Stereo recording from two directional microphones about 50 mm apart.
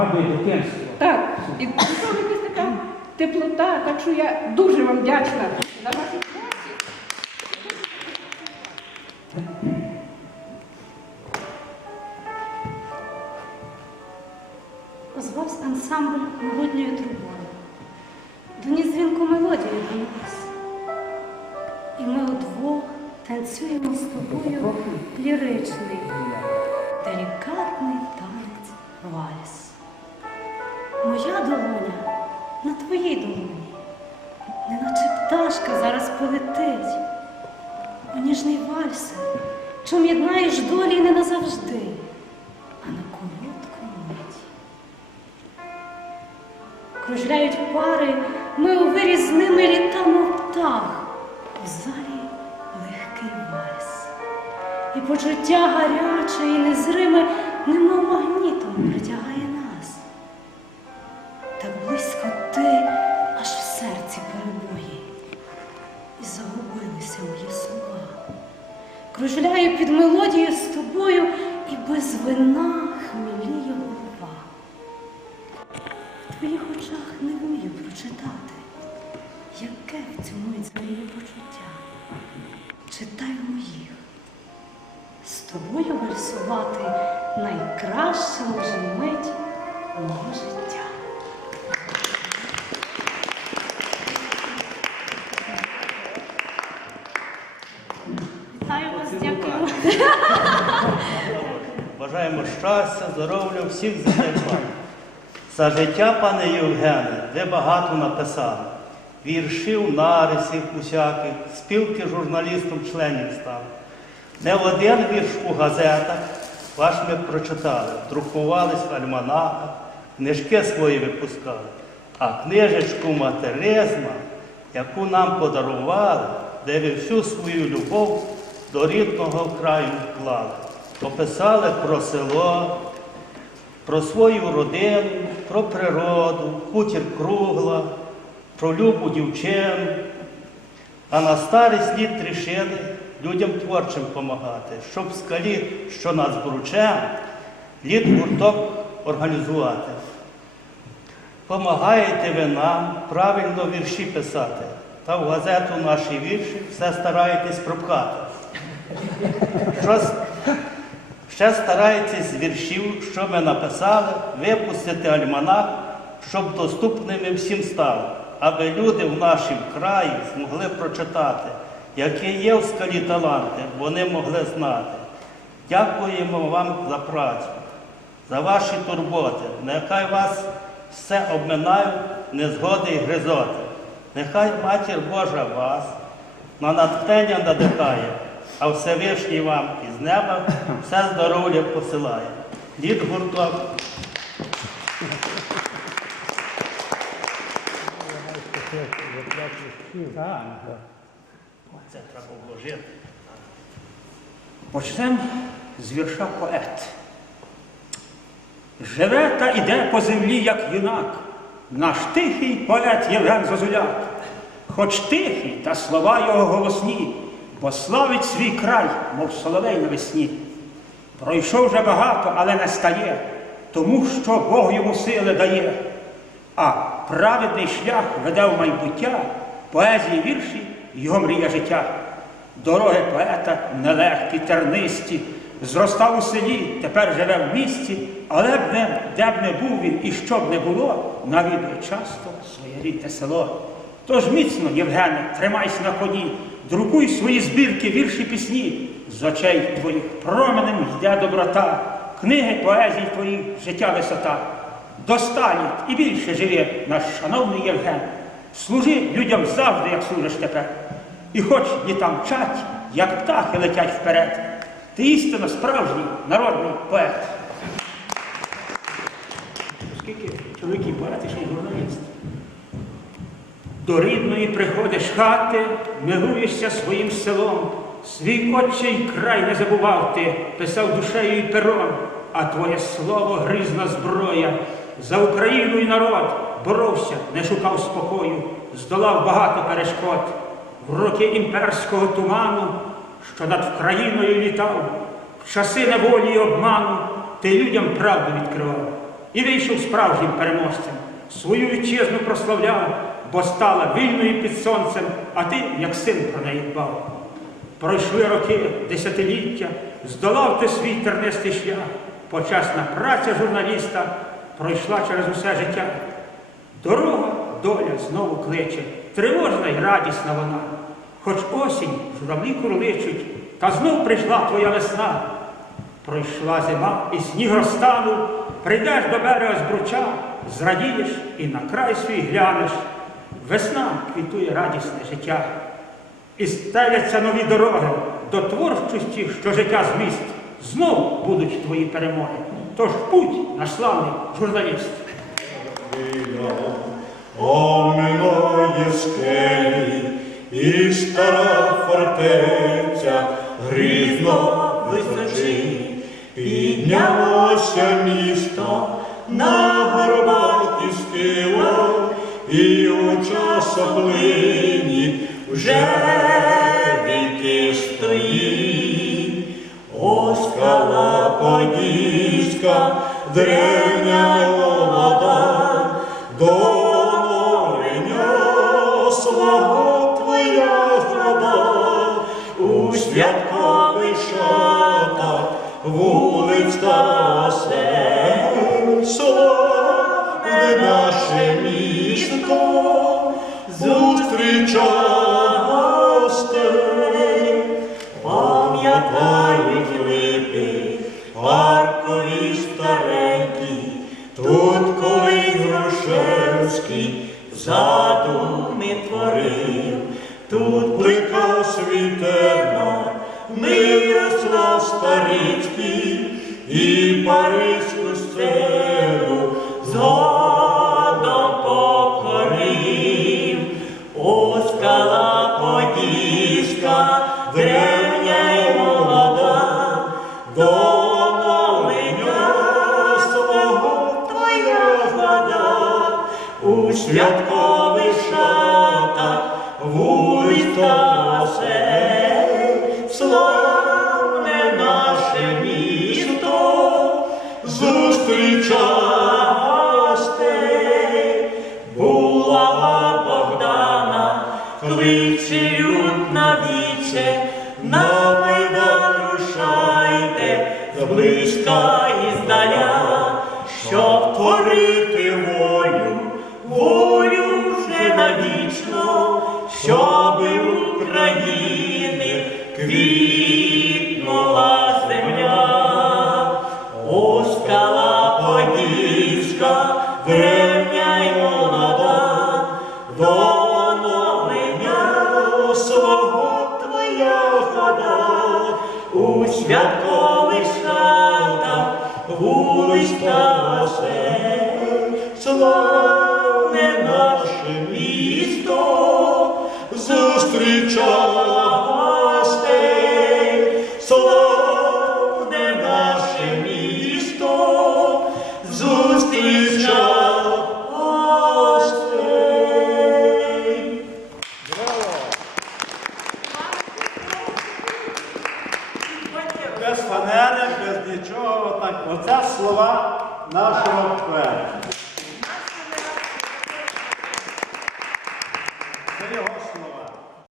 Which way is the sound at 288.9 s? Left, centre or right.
Centre.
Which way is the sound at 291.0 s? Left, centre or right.
Centre.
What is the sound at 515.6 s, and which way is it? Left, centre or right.
Applause, left.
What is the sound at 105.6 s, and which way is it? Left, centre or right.
A man's voice, centre.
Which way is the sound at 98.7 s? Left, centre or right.
Centre.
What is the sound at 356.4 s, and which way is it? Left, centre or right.
Chant, centre.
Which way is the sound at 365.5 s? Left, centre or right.
Centre.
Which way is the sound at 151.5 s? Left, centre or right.
Centre.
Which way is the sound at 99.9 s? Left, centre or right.
Centre.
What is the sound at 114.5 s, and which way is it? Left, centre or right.
A man's voice, centre.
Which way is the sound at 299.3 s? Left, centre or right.
Centre.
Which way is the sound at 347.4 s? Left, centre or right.
Centre.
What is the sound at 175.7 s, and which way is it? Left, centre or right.
A man's voice, centre.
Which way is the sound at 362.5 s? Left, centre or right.
Centre.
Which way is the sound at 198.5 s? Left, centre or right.
Right.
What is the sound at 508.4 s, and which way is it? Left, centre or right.
Choir, centre.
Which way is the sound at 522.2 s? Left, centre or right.
Right.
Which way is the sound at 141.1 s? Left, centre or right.
Centre.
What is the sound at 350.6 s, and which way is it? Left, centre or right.
Chant, centre.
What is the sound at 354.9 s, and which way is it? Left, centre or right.
Choir, centre.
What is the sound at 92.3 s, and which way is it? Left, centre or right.
Applause, centre.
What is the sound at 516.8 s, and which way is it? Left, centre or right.
Applause, left.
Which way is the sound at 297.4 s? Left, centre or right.
Centre.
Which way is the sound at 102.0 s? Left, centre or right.
Centre.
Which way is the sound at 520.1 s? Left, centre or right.
Centre.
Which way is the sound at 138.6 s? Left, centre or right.
Centre.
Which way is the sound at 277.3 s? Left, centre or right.
Centre.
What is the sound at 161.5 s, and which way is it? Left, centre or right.
A man's voice, centre.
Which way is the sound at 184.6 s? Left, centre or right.
Centre.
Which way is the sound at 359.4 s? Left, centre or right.
Centre.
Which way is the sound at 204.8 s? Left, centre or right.
Centre.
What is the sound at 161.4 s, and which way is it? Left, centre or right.
A man's voice, centre.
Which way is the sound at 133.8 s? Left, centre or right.
Centre.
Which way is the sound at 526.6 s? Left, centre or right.
Left.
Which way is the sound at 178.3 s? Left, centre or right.
Centre.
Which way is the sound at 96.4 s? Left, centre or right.
Centre.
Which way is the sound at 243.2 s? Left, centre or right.
Centre.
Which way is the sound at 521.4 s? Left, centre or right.
Right.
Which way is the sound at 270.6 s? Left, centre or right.
Right.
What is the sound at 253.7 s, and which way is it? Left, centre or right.
A man's voice, centre.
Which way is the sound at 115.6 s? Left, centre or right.
Centre.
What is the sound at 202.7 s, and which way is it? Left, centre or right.
A man's voice, centre.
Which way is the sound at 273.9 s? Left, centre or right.
Centre.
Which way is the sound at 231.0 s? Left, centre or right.
Centre.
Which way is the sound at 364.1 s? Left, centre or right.
Centre.